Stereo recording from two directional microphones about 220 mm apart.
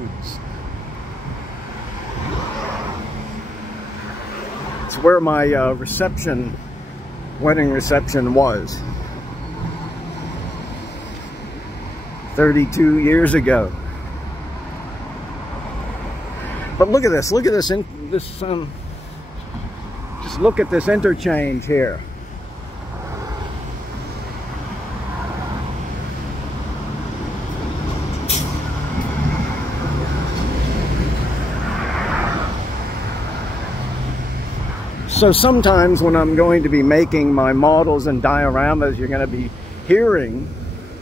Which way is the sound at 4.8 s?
10° left (ahead or behind).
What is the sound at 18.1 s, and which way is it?
Speech, 25° left (ahead or behind).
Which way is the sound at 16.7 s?
15° left (ahead or behind).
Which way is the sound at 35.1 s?
25° left (ahead or behind).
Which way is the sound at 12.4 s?
10° left (ahead or behind).